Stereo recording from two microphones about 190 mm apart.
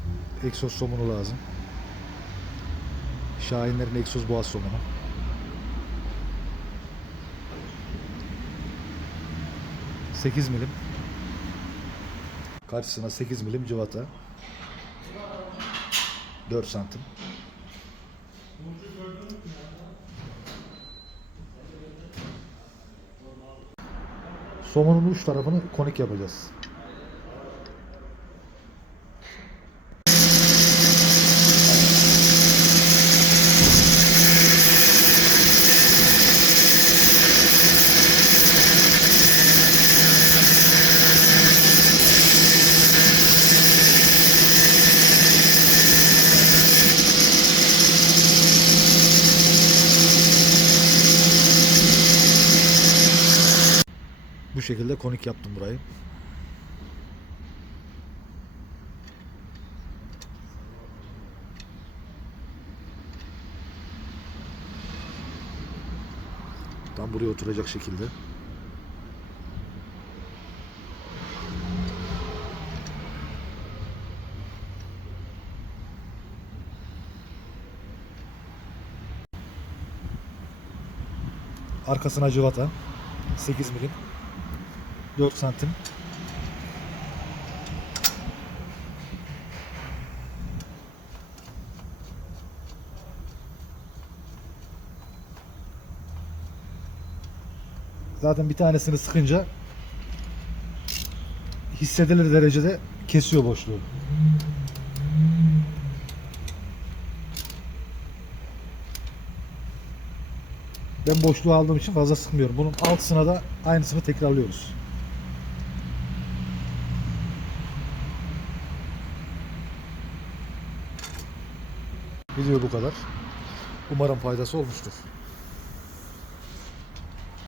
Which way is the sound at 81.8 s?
40° left (ahead or behind).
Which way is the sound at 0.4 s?
5° left (ahead or behind).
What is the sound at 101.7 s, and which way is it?
Speech, 40° left (ahead or behind).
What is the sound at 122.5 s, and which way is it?
Speech, centre (ahead or behind).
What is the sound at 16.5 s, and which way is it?
Speech, 5° left (ahead or behind).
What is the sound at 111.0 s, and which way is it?
Speech, 50° left (ahead or behind).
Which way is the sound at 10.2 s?
5° left (ahead or behind).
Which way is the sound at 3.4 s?
5° left (ahead or behind).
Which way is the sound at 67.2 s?
10° left (ahead or behind).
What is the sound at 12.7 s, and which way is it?
Speech, 5° left (ahead or behind).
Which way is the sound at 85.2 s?
45° left (ahead or behind).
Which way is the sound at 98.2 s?
40° left (ahead or behind).